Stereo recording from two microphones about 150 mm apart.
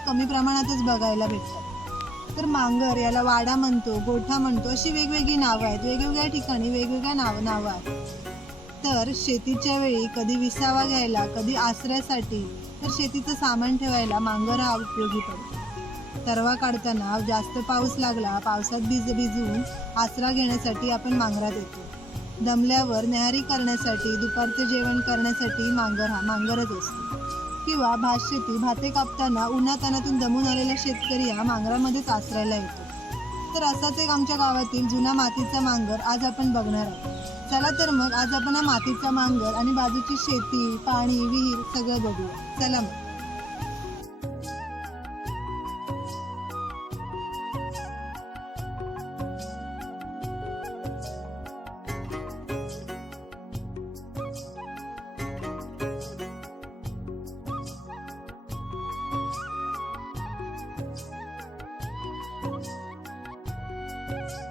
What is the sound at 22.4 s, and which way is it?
Speech, 40° left (ahead or behind).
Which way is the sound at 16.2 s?
40° left (ahead or behind).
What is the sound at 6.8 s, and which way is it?
Speech, 15° right (ahead or behind).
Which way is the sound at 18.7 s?
40° left (ahead or behind).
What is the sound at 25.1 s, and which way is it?
Speech, 10° left (ahead or behind).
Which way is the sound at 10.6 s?
10° left (ahead or behind).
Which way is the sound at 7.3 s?
5° left (ahead or behind).